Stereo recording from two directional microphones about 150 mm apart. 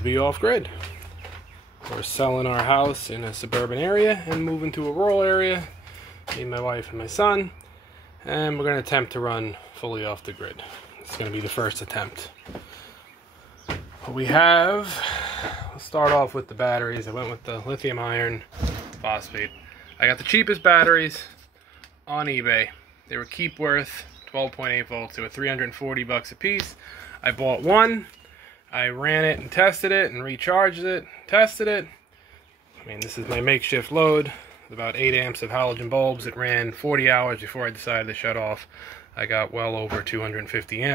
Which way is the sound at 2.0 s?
40° left (ahead or behind).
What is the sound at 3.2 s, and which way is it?
Speech, 25° left (ahead or behind).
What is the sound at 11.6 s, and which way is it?
Speech, 25° left (ahead or behind).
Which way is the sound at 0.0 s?
25° left (ahead or behind).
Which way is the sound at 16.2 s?
20° left (ahead or behind).